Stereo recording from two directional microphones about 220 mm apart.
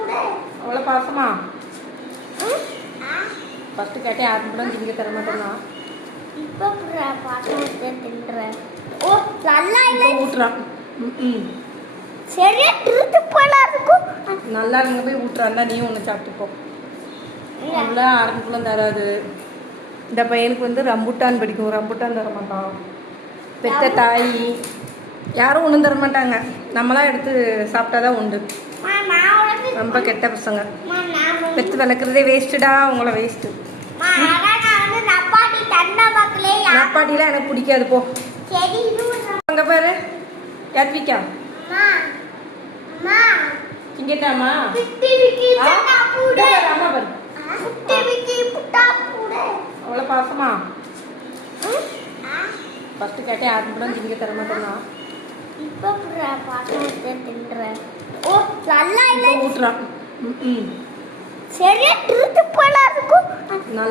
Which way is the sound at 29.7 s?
20° right (ahead or behind).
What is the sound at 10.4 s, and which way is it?
A woman's voice, 20° right (ahead or behind).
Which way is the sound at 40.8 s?
20° right (ahead or behind).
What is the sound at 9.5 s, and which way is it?
A child's voice, 35° right (ahead or behind).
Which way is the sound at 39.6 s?
20° right (ahead or behind).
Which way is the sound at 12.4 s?
30° right (ahead or behind).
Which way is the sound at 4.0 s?
20° right (ahead or behind).